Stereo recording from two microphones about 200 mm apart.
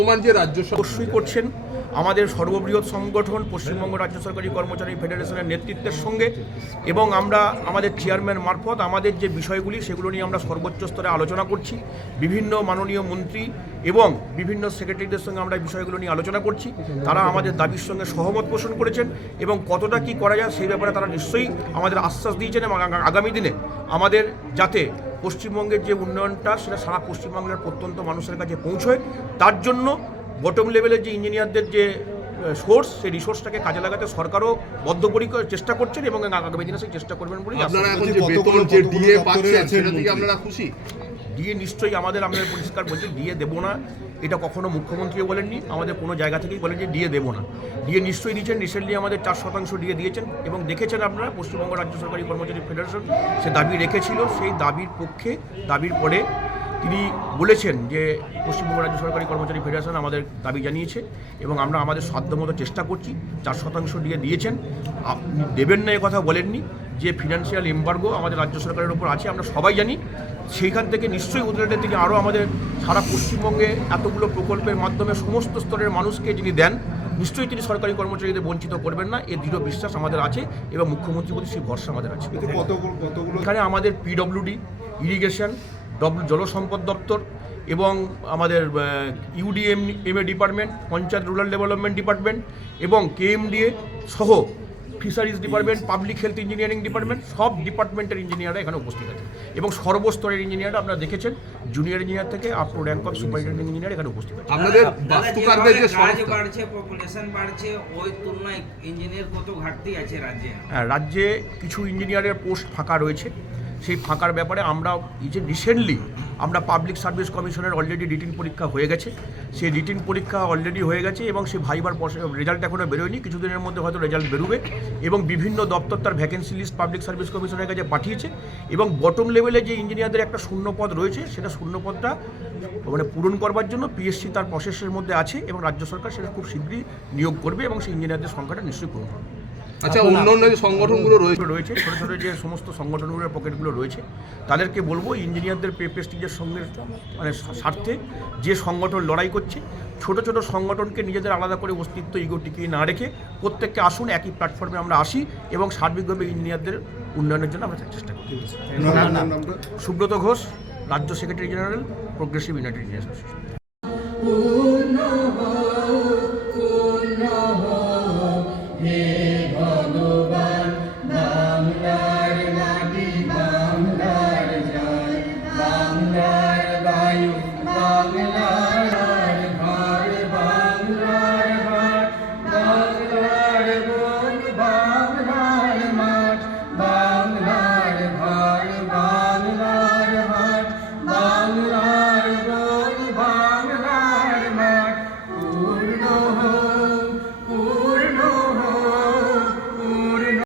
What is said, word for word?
অবশ্যই করছেন আমাদের সর্ববৃহৎ সংগঠন পশ্চিমবঙ্গ রাজ্য সরকারি কর্মচারী ফেডারেশনের নেতৃত্বের সঙ্গে, এবং আমরা আমাদের চেয়ারম্যান মারফত আমাদের যে বিষয়গুলি সেগুলো নিয়ে আমরা সর্বোচ্চ স্তরে আলোচনা করছি। বিভিন্ন মাননীয় মন্ত্রী এবং বিভিন্ন সেক্রেটারিদের সঙ্গে আমরা বিষয়গুলো নিয়ে আলোচনা করছি। তারা আমাদের দাবির সঙ্গে সহমত পোষণ করেছেন এবং কতটা কি করা যায় সেই ব্যাপারে তারা নিশ্চয়ই আমাদের আশ্বাস দিয়েছেন, এবং আগামী দিনে আমাদের যাতে পশ্চিমবঙ্গের যে উন্নয়নটা সেটা সারা পশ্চিমবাংলার প্রত্যন্ত মানুষের কাছে পৌঁছয়, তার জন্য বটম লেভেলের যে ইঞ্জিনিয়ারদের যে সোর্স সেই রিসোর্সটাকে কাজে লাগাতে সরকারও বদ্ধপরিকর চেষ্টা করছেন এবং আগামী দিনে সেই চেষ্টা করবেন বলেই আপনারা এখন যে বেতন যে ডিএ পাচ্ছেন সেটা থেকে আপনারা খুশি? ডিএ নিশ্চয়ই আমাদের আমরা পরিষ্কার বলছি ডিএ দেবো না, এটা কখনো মুখ্যমন্ত্রীও বলেননি, আমাদের কোনো জায়গা থেকেই বলেন যে ডিএ দেবো না। ডিএ নিশ্চয়ই দিয়েছেন, রিসেন্টলি আমাদের চার শতাংশ ডিএ দিয়েছেন এবং দেখেছেন আপনারা পশ্চিমবঙ্গ রাজ্য সরকারি কর্মচারী ফেডারেশন সে দাবি রেখেছিল, সেই দাবির পক্ষে দাবির পরে তিনি বলেছেন যে পশ্চিমবঙ্গ রাজ্য সরকারি কর্মচারী ফেডারেশন আমাদের দাবি জানিয়েছে এবং আমরা আমাদের সাধ্যমতো চেষ্টা করছি। চার শতাংশ দিয়ে দিয়েছেন, আপনি দেবেন না এ কথা বলেননি, যে ফিনান্সিয়াল এমবার্গো আমাদের রাজ্য সরকারের উপর আছে আমরা সবাই জানি, সেইখান থেকে নিশ্চয়ই উদ্রেটে তিনি আরও আমাদের সারা পশ্চিমবঙ্গে এতগুলো প্রকল্পের মাধ্যমে সমস্ত স্তরের মানুষকে যিনি দেন, নিশ্চয়ই তিনি সরকারি কর্মচারীদের বঞ্চিত করবেন না, এর দৃঢ় বিশ্বাস আমাদের আছে এবং মুখ্যমন্ত্রী প্রতি সেই ভরসা আমাদের আছে। এখানে আমাদের পিডব্লিউডি, ইরিগেশন, জলসম্পদ দপ্তর এবং আমাদের ইউডিএম MA department, panchayat rural development department এবং কেএমডিএ সহ fisheries department, public health engineering department, সব ডিপার্টমেন্টের ইঞ্জিনিয়াররা এখানে উপস্থিত আছে এবং সর্বস্তরের ইঞ্জিনিয়াররা আপনারা দেখেছেন, জুনিয়র ইঞ্জিনিয়ার থেকে up to rank of superintendent engineer এখানে উপস্থিত আছে। আপনাদের বাস্তুকারদের যে সংখ্যা বাড়ছে, পপুলেশন বাড়ছে, ওই তুলনায় ইঞ্জিনিয়ার কত ঘাটতি আছে রাজ্যে? হ্যাঁ, রাজ্যে কিছু ইঞ্জিনিয়ারের পোস্ট ফাঁকা রয়েছে, সেই ফাঁকার ব্যাপারে আমরা এই যে রিসেন্টলি আমরা পাবলিক সার্ভিস কমিশনের অলরেডি রিটিন পরীক্ষা হয়ে গেছে, সেই রিটিন পরীক্ষা অলরেডি হয়ে গেছে এবং সেই ভাইবার রেজাল্ট এখনও বেরোয়নি, কিছুদিনের মধ্যে হয়তো রেজাল্ট বেরোবে এবং বিভিন্ন দপ্তর তার ভ্যাকেন্সি লিস্ট পাবলিক সার্ভিস কমিশনের কাছে পাঠিয়েছে এবং বটম লেভেলে যে ইঞ্জিনিয়ারদের একটা শূন্যপদ রয়েছে সেটা শূন্যপদটা মানে পূরণ করবার জন্য পিএসসি তার প্রসেসের মধ্যে আছে এবং রাজ্য সরকার সেটা খুব শীঘ্রই নিয়োগ করবে এবং সেই ইঞ্জিনিয়ারদের সংখ্যাটা নিশ্চয়ই পূরণ হবে। আচ্ছা, অন্যান্য যে সংগঠনগুলো রয়েছে রয়েছে ছোটো ছোটো যে সমস্ত সংগঠনগুলোর পকেটগুলো রয়েছে তাদেরকে বলবো ইঞ্জিনিয়ারদের পে প্রেস্টিজের সঙ্গে মানে স্বার্থে যে সংগঠন লড়াই করছে, ছোট ছোট সংগঠনকে নিজেদের আলাদা করে অস্তিত্ব ইগো টিকিয়ে না রেখে প্রত্যেককে আসুন, একই প্ল্যাটফর্মে আমরা আসি এবং সার্বিকভাবে ইঞ্জিনিয়ারদের উন্নয়নের জন্য আমরা চেষ্টা করি। সুব্রত ঘোষ, রাজ্য secretary general, progressive United engineers association.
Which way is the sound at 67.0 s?
5° left (ahead or behind).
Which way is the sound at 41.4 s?
Centre (ahead or behind).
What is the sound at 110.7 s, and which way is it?
A man's voice, centre (ahead or behind).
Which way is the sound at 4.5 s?
Centre (ahead or behind).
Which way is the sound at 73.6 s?
5° left (ahead or behind).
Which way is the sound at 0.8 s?
Centre (ahead or behind).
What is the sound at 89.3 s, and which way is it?
A man's voice, centre (ahead or behind).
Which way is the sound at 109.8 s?
50° right (ahead or behind).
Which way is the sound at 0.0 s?
50° right (ahead or behind).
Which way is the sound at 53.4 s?
Centre (ahead or behind).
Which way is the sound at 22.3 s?
Centre (ahead or behind).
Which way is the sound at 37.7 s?
50° right (ahead or behind).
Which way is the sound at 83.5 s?
5° left (ahead or behind).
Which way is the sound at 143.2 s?
Centre (ahead or behind).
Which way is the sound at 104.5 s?
50° right (ahead or behind).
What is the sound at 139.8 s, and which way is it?
A man's voice, 55° right (ahead or behind).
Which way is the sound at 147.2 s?
Centre (ahead or behind).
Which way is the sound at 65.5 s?
Centre (ahead or behind).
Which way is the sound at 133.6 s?
5° left (ahead or behind).